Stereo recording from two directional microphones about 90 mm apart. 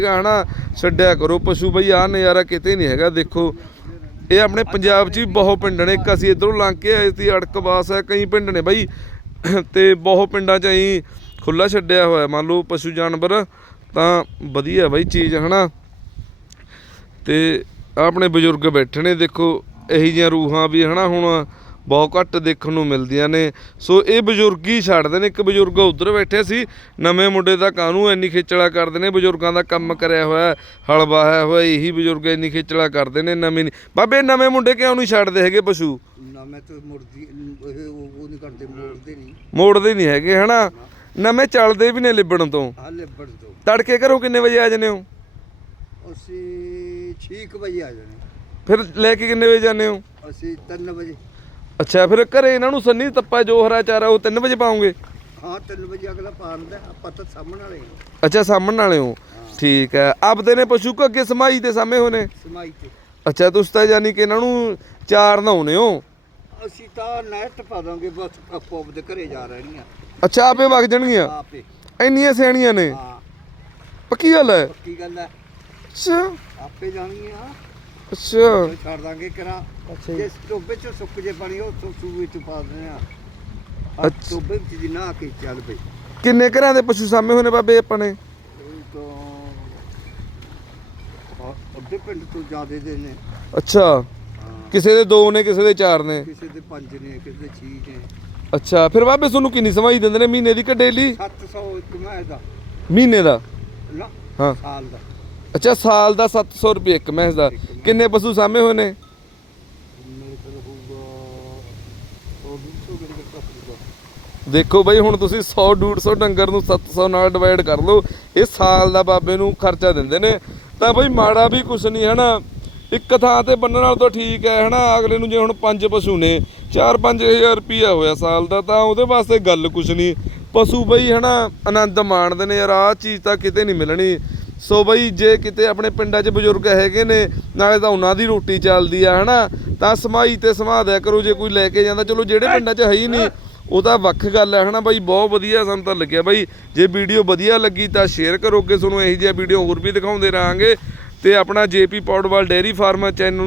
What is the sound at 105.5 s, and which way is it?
Speech, 60° left (ahead or behind).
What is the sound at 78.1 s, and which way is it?
Speech, 50° left (ahead or behind).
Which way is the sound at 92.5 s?
35° left (ahead or behind).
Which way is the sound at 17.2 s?
15° left (ahead or behind).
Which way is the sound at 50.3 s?
45° left (ahead or behind).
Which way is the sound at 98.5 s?
75° left (ahead or behind).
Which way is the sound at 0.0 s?
50° left (ahead or behind).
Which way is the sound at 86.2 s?
35° left (ahead or behind).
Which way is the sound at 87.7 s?
40° left (ahead or behind).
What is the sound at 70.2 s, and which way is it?
Speech, 45° left (ahead or behind).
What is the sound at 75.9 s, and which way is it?
Speech, 50° left (ahead or behind).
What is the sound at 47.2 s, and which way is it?
Speech, 45° left (ahead or behind).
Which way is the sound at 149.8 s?
20° left (ahead or behind).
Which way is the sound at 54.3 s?
40° left (ahead or behind).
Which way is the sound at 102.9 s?
60° left (ahead or behind).